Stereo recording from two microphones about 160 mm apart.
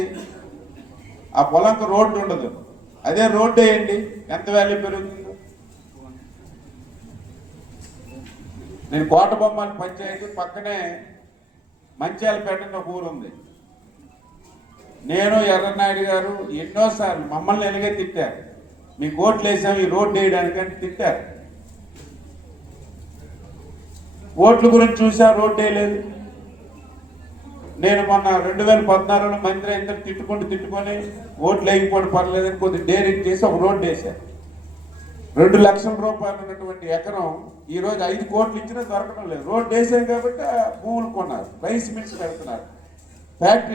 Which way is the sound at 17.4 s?
10° left (ahead or behind).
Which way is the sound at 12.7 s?
10° left (ahead or behind).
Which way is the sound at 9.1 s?
60° left (ahead or behind).